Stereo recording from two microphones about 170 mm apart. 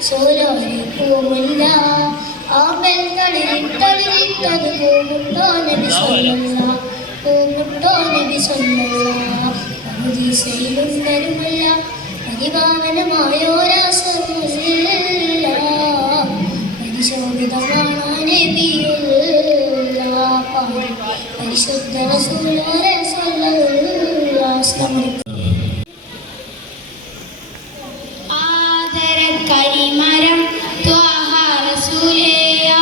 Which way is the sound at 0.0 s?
55° right (ahead or behind).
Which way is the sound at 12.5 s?
60° right (ahead or behind).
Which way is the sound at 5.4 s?
55° right (ahead or behind).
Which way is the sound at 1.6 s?
55° right (ahead or behind).